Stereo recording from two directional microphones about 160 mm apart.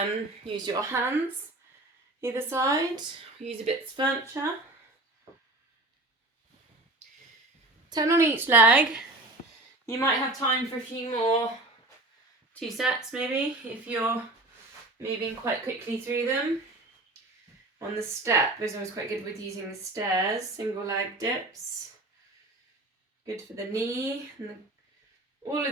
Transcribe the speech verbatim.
And use your hands either side, use a bit of furniture. Turn on each leg. You might have time for a few more, two sets maybe, if you're moving quite quickly through them. On the step is always quite good with using the stairs, single leg dips. Good for the knee and the, all of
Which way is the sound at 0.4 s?
25° right (ahead or behind).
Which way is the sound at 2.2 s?
15° right (ahead or behind).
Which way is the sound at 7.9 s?
20° right (ahead or behind).